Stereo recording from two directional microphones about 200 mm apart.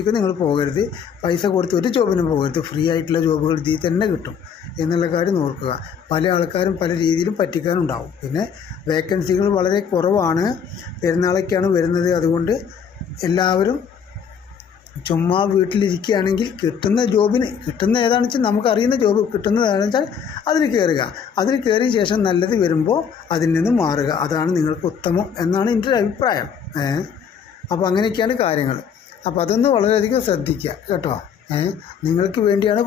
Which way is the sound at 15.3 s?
25° left (ahead or behind).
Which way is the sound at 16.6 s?
20° left (ahead or behind).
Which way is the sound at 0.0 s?
25° left (ahead or behind).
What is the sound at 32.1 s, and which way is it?
Speech, 25° left (ahead or behind).